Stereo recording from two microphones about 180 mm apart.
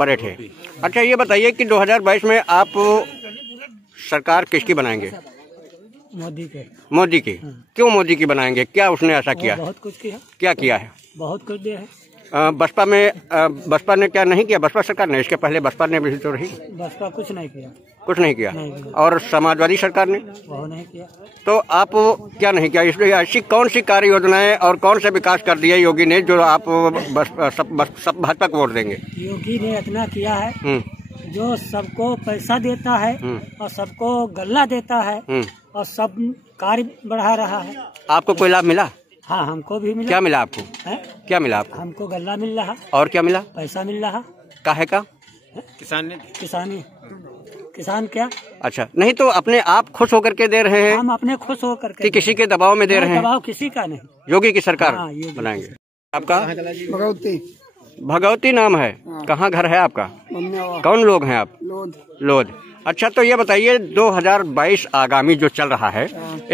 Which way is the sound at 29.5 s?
15° left (ahead or behind).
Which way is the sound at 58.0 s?
Centre (ahead or behind).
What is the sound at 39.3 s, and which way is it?
Speech, 15° left (ahead or behind).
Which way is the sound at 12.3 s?
5° left (ahead or behind).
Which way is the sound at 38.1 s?
Centre (ahead or behind).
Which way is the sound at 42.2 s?
10° left (ahead or behind).